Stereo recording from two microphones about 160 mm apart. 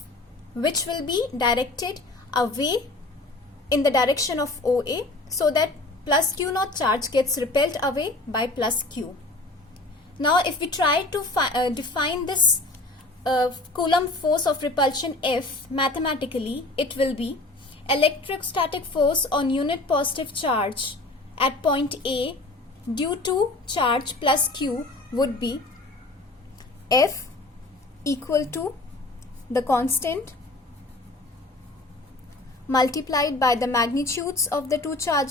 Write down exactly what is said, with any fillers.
which will be directed away in the direction of O A, so that plus Q naught charge gets repelled away by plus Q. Now if we try to uh, define this uh, Coulomb force of repulsion F mathematically, it will be electrostatic force on unit positive charge at point A due to charge plus Q would be F equal to the constant multiplied by the magnitudes of the two charges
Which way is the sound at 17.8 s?
35° left (ahead or behind).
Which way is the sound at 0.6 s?
25° left (ahead or behind).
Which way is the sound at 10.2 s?
30° left (ahead or behind).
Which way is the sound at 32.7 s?
20° left (ahead or behind).